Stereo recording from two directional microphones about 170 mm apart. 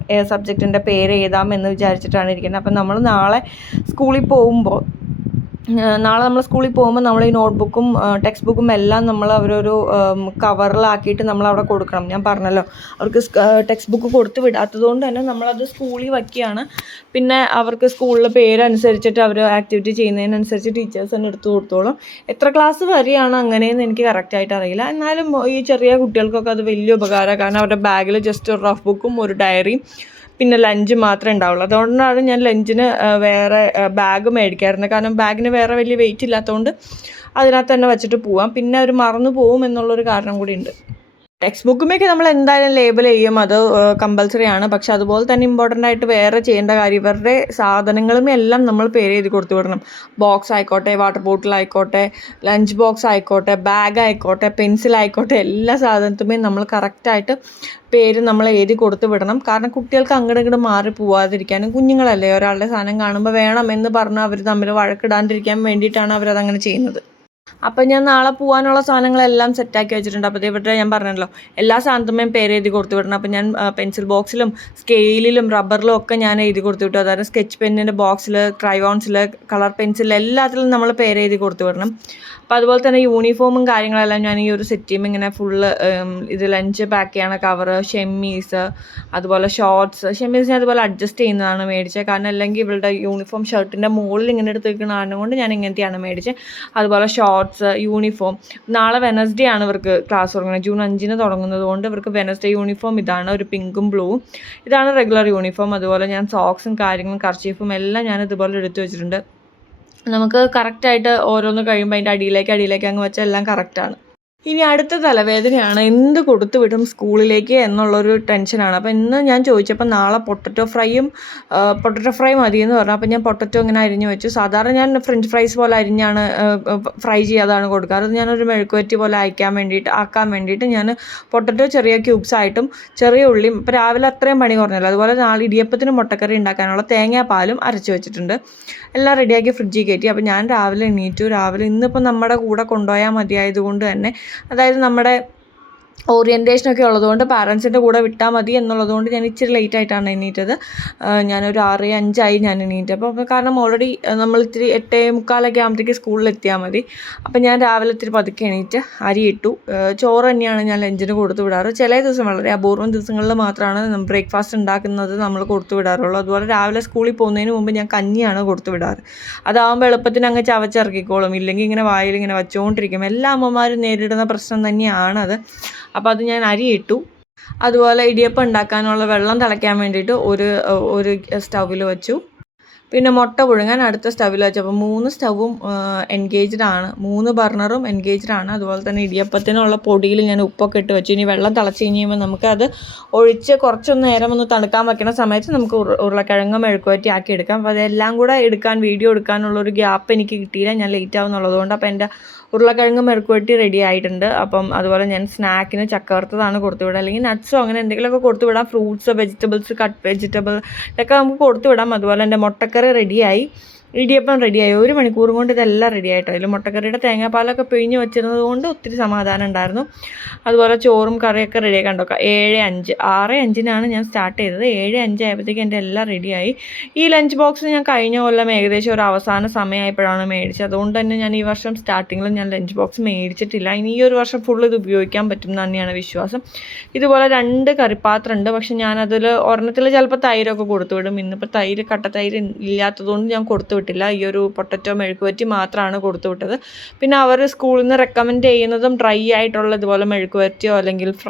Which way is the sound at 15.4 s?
25° left (ahead or behind).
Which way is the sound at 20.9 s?
30° left (ahead or behind).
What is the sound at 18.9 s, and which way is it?
Speech, centre (ahead or behind).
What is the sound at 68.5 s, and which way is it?
Speech, 20° left (ahead or behind).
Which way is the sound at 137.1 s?
20° left (ahead or behind).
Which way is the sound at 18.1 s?
10° right (ahead or behind).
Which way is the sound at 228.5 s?
10° left (ahead or behind).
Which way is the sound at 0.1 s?
15° left (ahead or behind).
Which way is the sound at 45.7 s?
20° left (ahead or behind).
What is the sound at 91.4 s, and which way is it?
Speech, 10° left (ahead or behind).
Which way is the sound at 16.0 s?
10° left (ahead or behind).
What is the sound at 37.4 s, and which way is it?
A woman's voice, 15° left (ahead or behind).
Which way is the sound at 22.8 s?
15° left (ahead or behind).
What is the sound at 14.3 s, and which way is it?
Speech, centre (ahead or behind).